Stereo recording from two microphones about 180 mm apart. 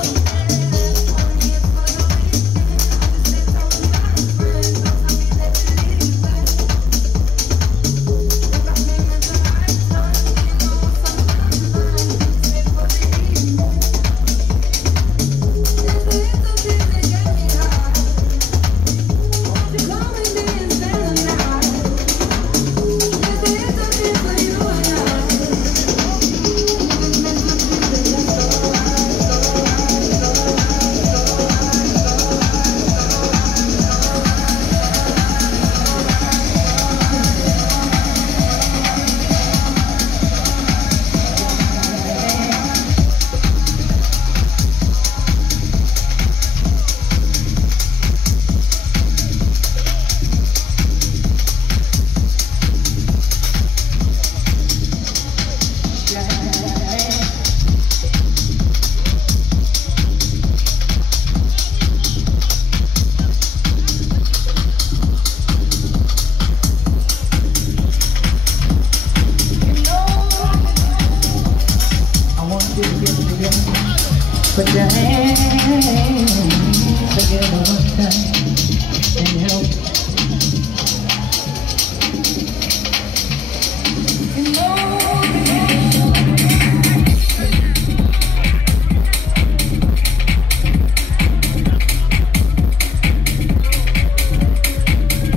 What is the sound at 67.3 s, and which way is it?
Music, 55° right (ahead or behind).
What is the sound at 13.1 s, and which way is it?
Music, 60° right (ahead or behind).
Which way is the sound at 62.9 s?
55° right (ahead or behind).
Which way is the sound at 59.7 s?
75° right (ahead or behind).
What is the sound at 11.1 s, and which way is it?
Music, 40° right (ahead or behind).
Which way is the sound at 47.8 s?
55° right (ahead or behind).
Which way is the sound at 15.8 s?
45° right (ahead or behind).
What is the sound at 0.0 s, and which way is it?
Music, 70° right (ahead or behind).